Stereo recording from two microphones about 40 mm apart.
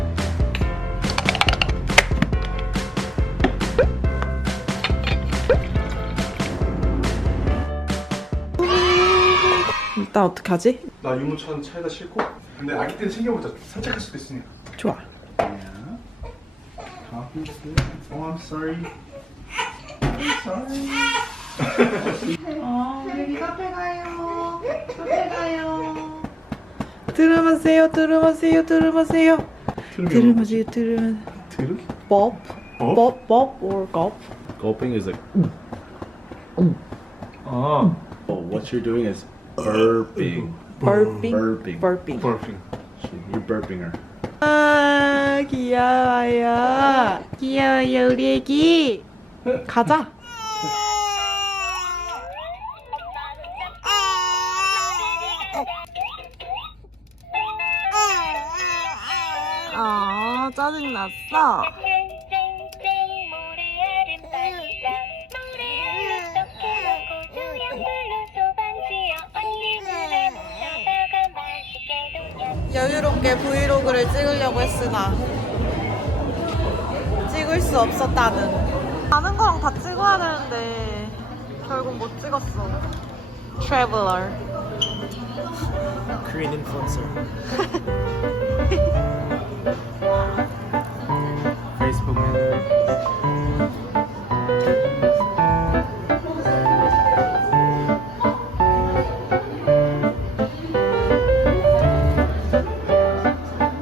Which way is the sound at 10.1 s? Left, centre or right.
Centre.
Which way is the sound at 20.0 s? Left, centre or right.
Left.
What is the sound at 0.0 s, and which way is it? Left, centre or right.
Music, centre.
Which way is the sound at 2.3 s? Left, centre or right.
Centre.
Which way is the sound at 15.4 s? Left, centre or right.
Centre.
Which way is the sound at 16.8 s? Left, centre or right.
Centre.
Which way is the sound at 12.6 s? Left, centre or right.
Centre.